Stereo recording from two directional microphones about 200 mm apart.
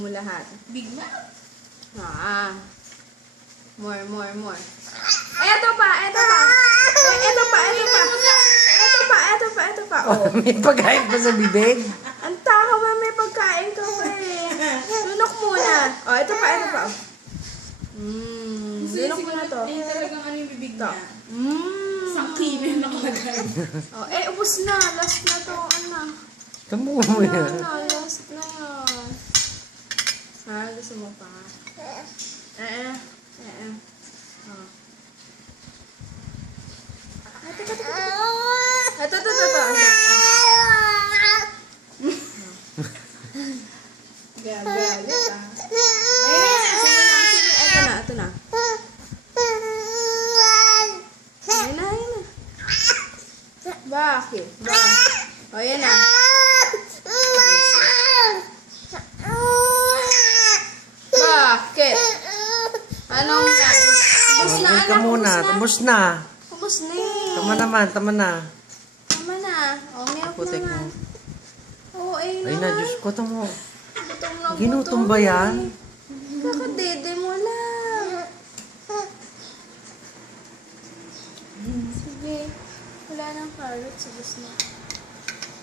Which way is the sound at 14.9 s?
10° left (ahead or behind).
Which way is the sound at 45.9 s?
10° left (ahead or behind).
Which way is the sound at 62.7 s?
10° left (ahead or behind).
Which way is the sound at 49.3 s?
10° left (ahead or behind).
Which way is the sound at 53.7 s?
10° left (ahead or behind).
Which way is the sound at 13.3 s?
10° left (ahead or behind).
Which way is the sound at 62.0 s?
25° left (ahead or behind).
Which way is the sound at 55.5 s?
10° left (ahead or behind).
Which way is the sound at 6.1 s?
10° left (ahead or behind).